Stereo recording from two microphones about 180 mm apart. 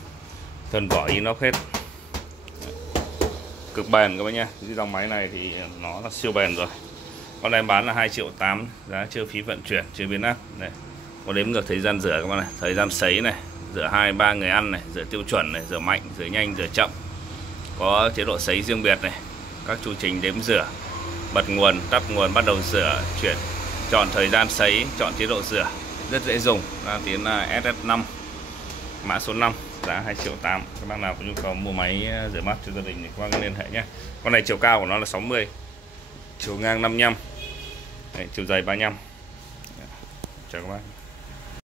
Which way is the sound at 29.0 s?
10° left (ahead or behind).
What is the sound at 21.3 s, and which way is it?
Speech, centre (ahead or behind).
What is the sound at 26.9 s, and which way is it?
Speech, centre (ahead or behind).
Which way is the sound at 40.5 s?
Centre (ahead or behind).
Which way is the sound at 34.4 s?
15° left (ahead or behind).